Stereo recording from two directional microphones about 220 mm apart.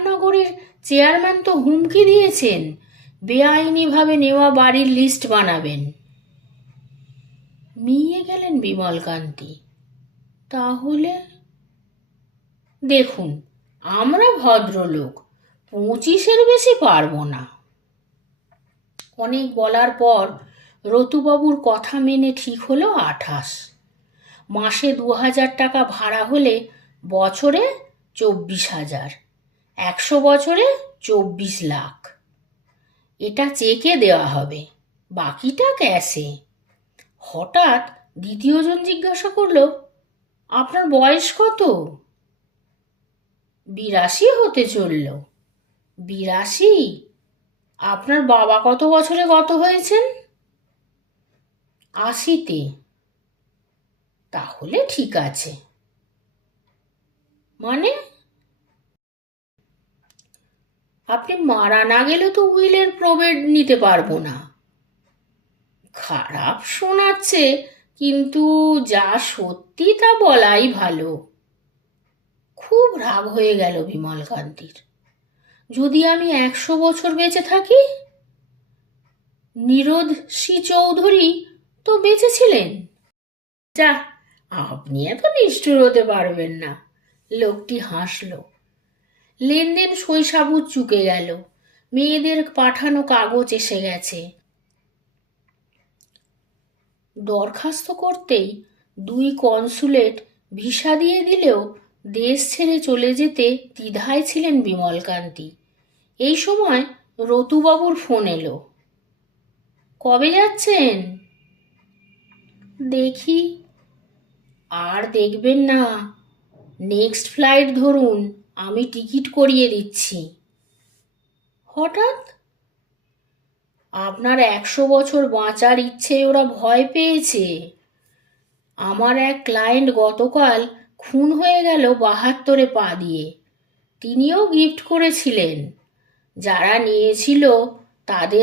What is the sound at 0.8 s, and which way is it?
Speech, 30° right (ahead or behind).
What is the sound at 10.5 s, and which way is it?
Speech, 35° right (ahead or behind).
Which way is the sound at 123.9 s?
35° right (ahead or behind).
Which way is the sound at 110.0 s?
35° right (ahead or behind).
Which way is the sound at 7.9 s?
35° right (ahead or behind).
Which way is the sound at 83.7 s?
40° right (ahead or behind).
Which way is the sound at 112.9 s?
35° right (ahead or behind).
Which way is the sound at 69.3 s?
35° right (ahead or behind).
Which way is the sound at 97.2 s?
35° right (ahead or behind).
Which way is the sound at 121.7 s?
35° right (ahead or behind).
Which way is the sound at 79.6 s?
35° right (ahead or behind).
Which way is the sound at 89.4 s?
40° right (ahead or behind).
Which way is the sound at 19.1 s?
35° right (ahead or behind).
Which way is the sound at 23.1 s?
35° right (ahead or behind).